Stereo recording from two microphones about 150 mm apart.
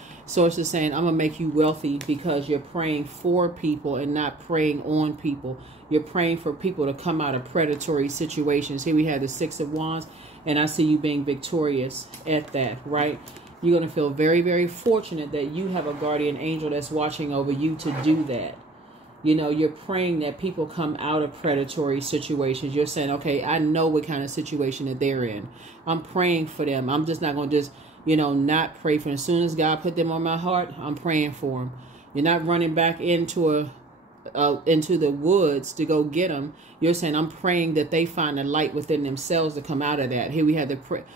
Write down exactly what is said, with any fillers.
Source is saying, I'm going to make you wealthy because you're praying for people and not praying on people. You're praying for people to come out of predatory situations. Here we have the Six of Wands, and I see you being victorious at that, right? You're going to feel very, very fortunate that you have a guardian angel that's watching over you to do that. You know, you're praying that people come out of predatory situations. You're saying, okay, I know what kind of situation that they're in. I'm praying for them. I'm just not going to just, you know, not pray for them. As soon as God put them on my heart, I'm praying for them. You're not running back into a, uh, into the woods to go get them. You're saying, I'm praying that they find a light within themselves to come out of that. Here we have the,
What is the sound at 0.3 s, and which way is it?
Speech, 50° right (ahead or behind).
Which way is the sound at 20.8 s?
40° right (ahead or behind).